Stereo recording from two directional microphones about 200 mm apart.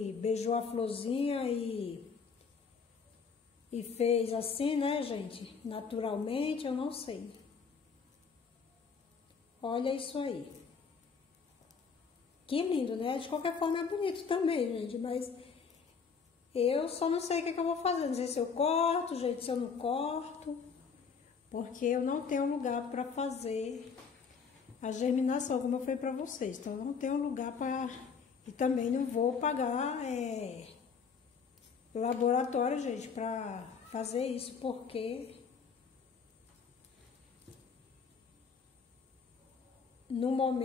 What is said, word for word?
beijou a florzinha e, e fez assim, né, gente? Naturalmente, eu não sei. Olha isso aí. Que lindo, né? De qualquer forma é bonito também, gente, mas eu só não sei o que, que eu vou fazer. Não sei se eu corto, gente, se eu não corto, porque eu não tenho lugar para fazer a germinação, como eu falei para vocês. Então, eu não tenho lugar para... E também não vou pagar é, laboratório, gente, para fazer isso, porque no momento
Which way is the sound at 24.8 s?
35° left (ahead or behind).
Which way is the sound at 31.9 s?
35° left (ahead or behind).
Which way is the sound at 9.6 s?
25° left (ahead or behind).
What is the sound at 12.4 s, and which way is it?
A woman's voice, 25° left (ahead or behind).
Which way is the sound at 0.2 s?
35° left (ahead or behind).